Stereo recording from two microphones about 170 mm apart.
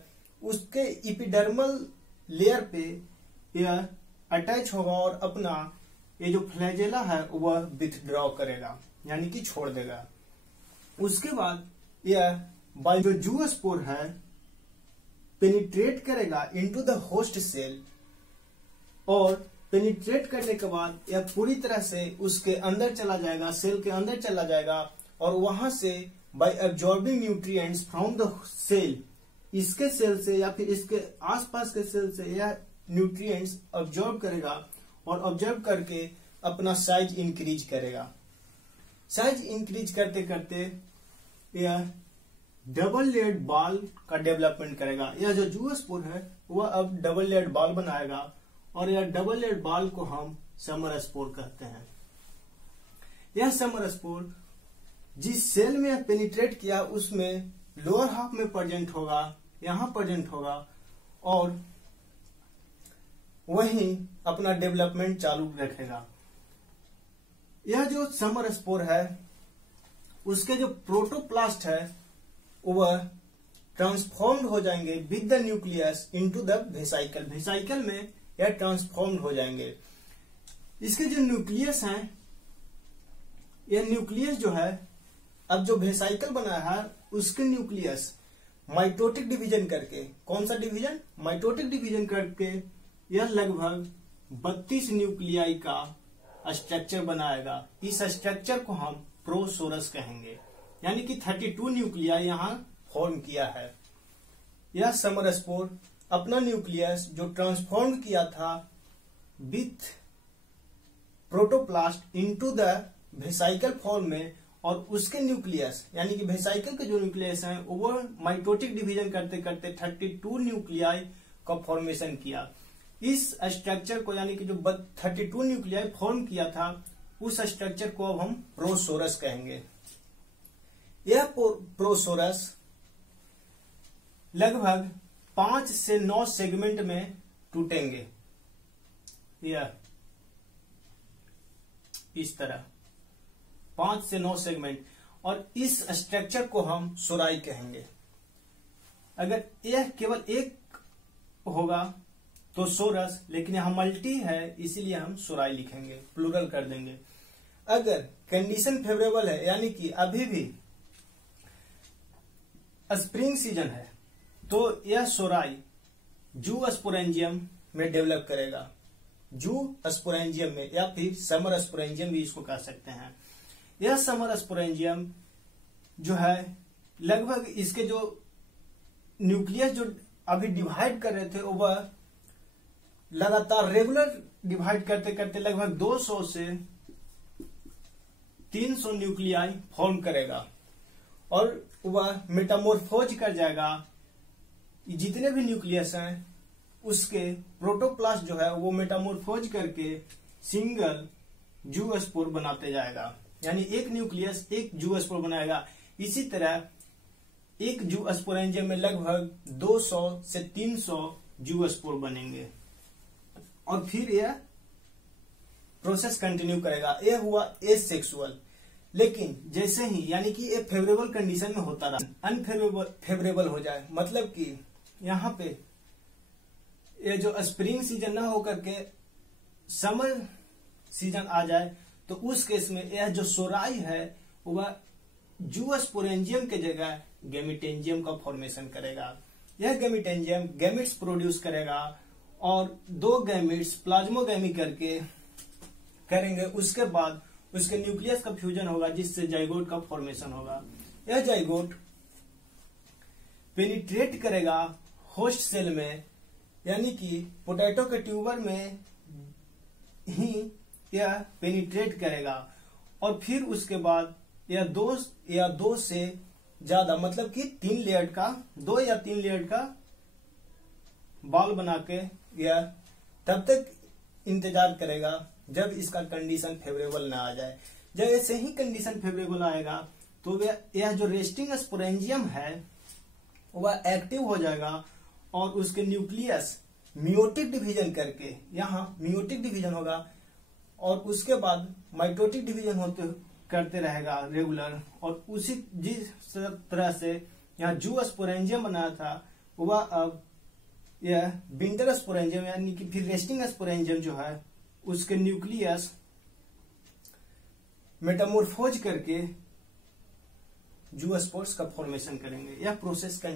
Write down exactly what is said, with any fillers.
उसके epidermal layer पे यह अटैच होगा और अपना ये जो फ्लैजेला है वह विथड्रॉ करेगा, यानी कि छोड़ देगा। उसके बाद यह जो जूस्पोर है पेनिट्रेट करेगा इनटू द होस्ट सेल, और पेनिट्रेट करने के बाद यह पूरी तरह से उसके अंदर चला जाएगा, सेल के अंदर चला जाएगा, और वहां से bye absorbing nutrients from the cell, इसके सेल से या फिर इसके आसपास के सेल से यह न्यूट्रिएंट्स ऑब्जॉर्ब करेगा, और ऑब्जर्व करके अपना साइज इंक्रीज करेगा। साइज इंक्रीज करते करते यह डबल लेयर्ड बॉल का डेवलपमेंट करेगा। यह जो जूस्पोर है वह अब डबल लेयर्ड बॉल बनाएगा, और यह डबल लेयर्ड बॉल को हम समर स्पोर कहते हैं। यह समर स्पोर जिस सेल में पेनिट्रेट किया उसमें लोअर हाफ में प्रेजेंट होगा, यहां प्रेजेंट होगा, और वहीं अपना डेवलपमेंट चालू रखेगा। यह जो समर स्पोर है उसके जो प्रोटोप्लास्ट है वह ट्रांसफॉर्म्ड हो जाएंगे with the nucleus into the vesicle, vesicle में यह ट्रांसफॉर्म्ड हो जाएंगे। इसके जो न्यूक्लियस हैं, यह न्यूक्लियस जो है अब जो वेसाइकल बनाया है उसके न्यूक्लियस माइटोटिक डिवीजन करके, कौन सा डिवीजन, माइटोटिक डिवीजन करके यह लगभग बत्तीस न्यूक्लियाई का स्ट्रक्चर बनाएगा। इस स्ट्रक्चर को हम प्रोसोरस कहेंगे, यानी कि बत्तीस न्यूक्लियाई यहाँ फॉर्म किया है। यह समर स्पोर अपना न्यूक्लियस जो ट्रांसफॉर्म किया था with protoplast into the vesicle form में, और उसके न्यूक्लियस यानी कि वेसाइकल के जो न्यूक्लियस हैं वो माइटोटिक डिवीजन करते करते बत्तीस न्यूक्लियाई का फॉर्मेशन किया। इस स्ट्रक्चर को यानी कि जो बत्तीस न्यूक्लियाई फॉर्म किया था उस स्ट्रक्चर को अब हम प्रोसोरस कहेंगे। यह प्रोसोरस लगभग पांच से नौ सेगमेंट में टूटेंगे, यह इस तरह पांच से नौ सेगमेंट, और इस स्ट्रक्चर को हम सोराई कहेंगे। अगर यह केवल एक होगा तो सोरस, लेकिन यहां मल्टी है इसीलिए हम सोराई लिखेंगे, प्लूरल कर देंगे। अगर कंडीशन फेवरेबल है यानी कि अभी भी स्प्रिंग सीजन है तो यह सोराई जू स्पोरेंजियम में डेवलप करेगा, जू स्पोरेंजियम में, या फिर समर स्पोरेंजियम भी इसको कह सकते हैं। यह समर स्पोरेंजियम जो है लगभग इसके जो न्यूक्लियस जो अभी डिवाइड कर रहे थे वह लगातार रेगुलर डिवाइड करते करते लगभग दो सौ से तीन सौ न्यूक्लियाई फॉर्म करेगा और वह मेटामॉर्फोज कर जाएगा। जितने भी न्यूक्लियस हैं उसके प्रोटोप्लास्ट जो है वो मेटामॉर्फोज करके सिंगल जूस्पोर बनाते जाएगा, यानी एक न्यूक्लियस एक जूस्पोर बनाएगा। इसी तरह एक जूस्पोरेंजियम में लगभग दो सौ से तीन सौ जूस्पोर बनेंगे और फिर यह प्रोसेस कंटिन्यू करेगा। यह हुआ एसेक्सुअल, लेकिन जैसे ही यानी कि ये फेवरेबल कंडीशन में होता रहा, अनफेवरेबल फेवरेबल हो जाए, मतलब कि यहाँ पे ये जो स्प्रिंग सीजन ना होकर के समर सीजन आ जाए, तो उस केस में यह जो सोराई है वह जूस्पोरेंजियम के जगह गैमेटेंजियम का फॉर्मेशन करेगा। यह गैमेटेंजियम गैमेट्स प्रोड्यूस करेगा और दो गैमेट्स प्लाज्मोगैमी करके करेंगे। उसके बाद उसके न्यूक्लियस का फ्यूजन होगा जिससे जाइगोट का फॉर्मेशन होगा। यह जाइगोट पेनिट्रेट करेगा होस्ट सेल में, यानी कि पोटैटो के ट्यूबर में ही यह पेनिट्रेट करेगा और फिर उसके बाद यह दो या दो से ज्यादा, मतलब कि तीन लेयर का, दो या तीन लेयर का बॉल बना के यह तब तक इंतजार करेगा जब इसका कंडीशन फेवरेबल ना आ जाए। जब ऐसे ही कंडीशन फेवरेबल आएगा तो यह जो रेस्टिंग स्पोरेंजियम है वह एक्टिव हो जाएगा और उसके न्यूक्लियस मियोटिक डिवीजन करके, यहाँ मियोटिक डिवीजन होगा और उसके बाद माइटोटिक डिवीजन होते करते रहेगा रेगुलर, और उसी जिस तरह से यहाँ जूस्पोरेंजियम बनाया था वह अब यह विंटर स्पोरेंजियम यानी कि फिर रेस्टिंग स्पोरेंजियम जो है उसके न्यूक्लियस मेटामॉर्फोज करके जूस्पोर्स का फॉर्मेशन करेंगे। यह प्रोसेस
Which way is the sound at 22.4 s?
20° right (ahead or behind).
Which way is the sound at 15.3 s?
15° right (ahead or behind).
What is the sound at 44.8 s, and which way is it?
A man's voice, 15° right (ahead or behind).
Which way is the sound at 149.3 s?
10° right (ahead or behind).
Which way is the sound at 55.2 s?
15° right (ahead or behind).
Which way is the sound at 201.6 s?
10° right (ahead or behind).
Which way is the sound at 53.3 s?
10° right (ahead or behind).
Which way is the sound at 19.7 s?
15° right (ahead or behind).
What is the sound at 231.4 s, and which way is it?
Speech, 10° right (ahead or behind).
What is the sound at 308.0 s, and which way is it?
Speech, 15° right (ahead or behind).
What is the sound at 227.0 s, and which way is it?
A man's voice, 10° right (ahead or behind).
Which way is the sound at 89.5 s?
20° right (ahead or behind).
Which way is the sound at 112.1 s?
20° right (ahead or behind).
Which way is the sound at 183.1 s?
15° right (ahead or behind).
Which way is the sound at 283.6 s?
15° right (ahead or behind).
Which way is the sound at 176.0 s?
10° right (ahead or behind).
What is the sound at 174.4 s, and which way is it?
Speech, 15° right (ahead or behind).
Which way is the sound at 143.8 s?
10° right (ahead or behind).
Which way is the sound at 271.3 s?
10° right (ahead or behind).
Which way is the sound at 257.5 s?
15° right (ahead or behind).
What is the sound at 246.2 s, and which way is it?
Speech, 15° right (ahead or behind).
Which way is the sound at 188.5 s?
5° right (ahead or behind).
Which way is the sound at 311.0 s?
15° right (ahead or behind).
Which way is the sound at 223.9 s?
15° right (ahead or behind).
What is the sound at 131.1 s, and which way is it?
Speech, 20° right (ahead or behind).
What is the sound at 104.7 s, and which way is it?
Speech, 15° right (ahead or behind).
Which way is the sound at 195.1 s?
15° right (ahead or behind).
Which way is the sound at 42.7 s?
20° right (ahead or behind).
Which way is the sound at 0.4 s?
20° right (ahead or behind).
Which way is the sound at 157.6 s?
20° right (ahead or behind).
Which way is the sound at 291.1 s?
20° right (ahead or behind).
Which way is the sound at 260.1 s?
15° right (ahead or behind).